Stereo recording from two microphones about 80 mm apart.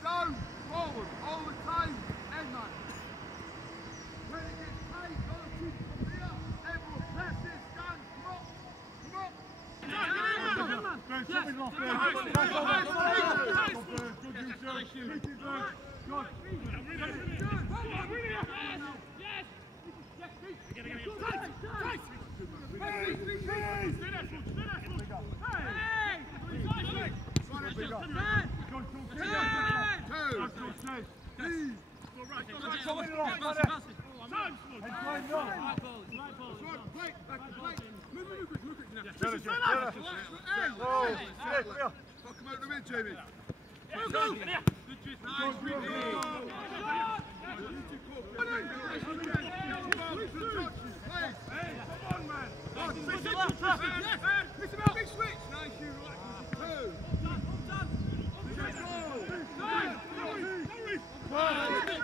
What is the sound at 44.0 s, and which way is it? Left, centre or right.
Speech, centre.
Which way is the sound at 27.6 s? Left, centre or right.
Centre.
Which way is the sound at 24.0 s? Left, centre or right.
Left.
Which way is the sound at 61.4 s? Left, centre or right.
Centre.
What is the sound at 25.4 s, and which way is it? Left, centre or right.
Vehicle, centre.